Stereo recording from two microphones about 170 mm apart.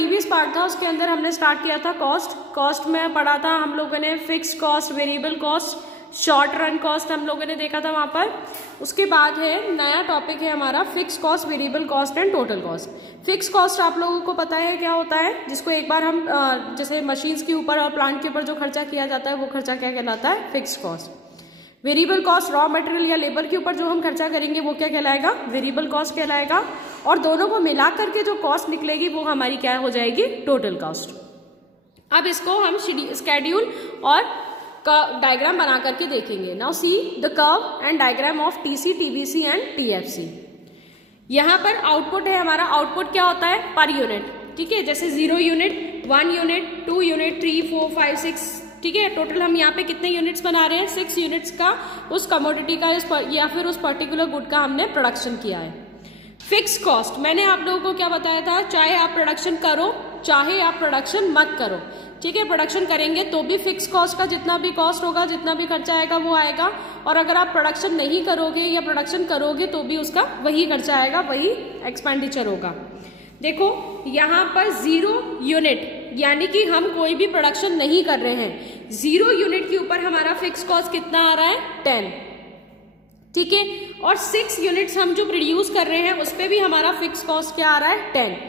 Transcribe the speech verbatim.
Previous part था उसके अंदर हमने स्टार्ट किया था कॉस्ट। कॉस्ट में पढ़ा था हम लोगों ने fix cost, variable cost, short run cost हम लोगों ने देखा था वहाँ पर। उसके बाद है नया टॉपिक है हमारा fix cost, variable cost and total cost. Fix cost आप लोगों को पता है क्या होता है, जिसको एक बार हम जैसे मशीन्स के ऊपर और प्लांट के ऊपर जो खर्चा किया जाता है वो खर्चा क्या कहलाता है, fix cost. Variable cost raw material या लेबर के ऊपर जो हम खर्चा करेंगे वो क्या कहलाएगा, वेरिएबल कॉस्ट कहलाएगा। और दोनों को मिला करके जो कॉस्ट निकलेगी वो हमारी क्या हो जाएगी, टोटल कॉस्ट। अब इसको हम शेड्यूल और डायग्राम बना करके देखेंगे। Now see the curve and diagram of TC, TVC and TFC. यहाँ पर आउटपुट है हमारा, आउटपुट क्या होता है, पर यूनिट, ठीक है। जैसे zero unit, one unit, two unit, three four five six, ठीक है। टोटल हम यहाँ पे कितने यूनिट्स बना रहे हैं, सिक्स यूनिट्स का उस कमोडिटी का इस या फिर उस पर्टिकुलर गुड का हमने प्रोडक्शन किया है। फिक्स कॉस्ट मैंने आप लोगों को क्या बताया था, चाहे आप प्रोडक्शन करो चाहे आप प्रोडक्शन मत करो, ठीक है। प्रोडक्शन करेंगे तो भी फिक्स कॉस्ट का जितना भी कॉस्ट होगा, जितना भी खर्चा आएगा वो आएगा। और अगर आप प्रोडक्शन नहीं करोगे या प्रोडक्शन करोगे तो भी उसका वही खर्चा आएगा, वही एक्सपेंडिचर होगा। देखो यहाँ पर जीरो यूनिट यानी कि हम कोई भी प्रोडक्शन नहीं कर रहे हैं, जीरो यूनिट के ऊपर हमारा फिक्स कॉस्ट कितना आ रहा है, टेन, ठीक है। और सिक्स यूनिट्स हम जो प्रोड्यूस कर रहे हैं उस पर भी हमारा फिक्स कॉस्ट क्या आ रहा है, टेन।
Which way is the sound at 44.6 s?
30° left (ahead or behind).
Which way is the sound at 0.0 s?
20° left (ahead or behind).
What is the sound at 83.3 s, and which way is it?
A woman's voice, 20° left (ahead or behind).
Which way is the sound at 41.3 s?
45° left (ahead or behind).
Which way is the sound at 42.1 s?
20° left (ahead or behind).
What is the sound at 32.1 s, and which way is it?
A woman's voice, 40° left (ahead or behind).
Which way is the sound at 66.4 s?
25° left (ahead or behind).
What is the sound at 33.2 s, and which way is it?
A woman's voice, 5° left (ahead or behind).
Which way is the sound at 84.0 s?
45° left (ahead or behind).